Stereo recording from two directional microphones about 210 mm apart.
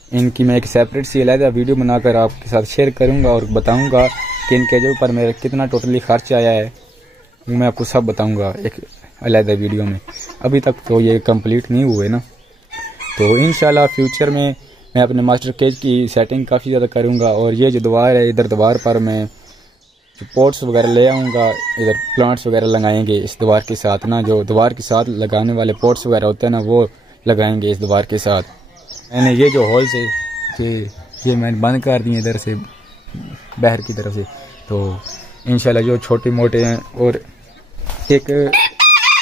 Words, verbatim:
इनकी मैं एक सेपरेट सी अलग वीडियो बनाकर आपके साथ शेयर करूंगा और बताऊंगा कि इन केजों पर मेरा कितना टोटली खर्च आया है, मैं आपको सब बताऊंगा एक अलग वीडियो में। अभी तक तो ये कंप्लीट नहीं हुए ना, तो इंशाल्लाह फ्यूचर में मैं अपने मास्टर केज की सेटिंग काफ़ी ज़्यादा करूंगा। और ये जो दीवार है, इधर दीवार पर मैं पोट्स वगैरह ले आऊँगा, इधर प्लांट्स वगैरह लगाएंगे इस दीवार के साथ ना, जो दीवार के साथ लगाने वाले पोट्स वगैरह होते हैं ना, वो लगाएंगे इस दीवार के साथ। मैंने ये जो होल्स है कि ये मैंने बंद कर दिए इधर से बाहर की तरफ से, तो इंशाल्लाह जो छोटे मोटे हैं। और एक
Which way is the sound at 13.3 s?
15° right (ahead or behind).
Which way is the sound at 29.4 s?
5° left (ahead or behind).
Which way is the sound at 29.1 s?
10° right (ahead or behind).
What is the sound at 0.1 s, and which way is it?
Speech, 10° right (ahead or behind).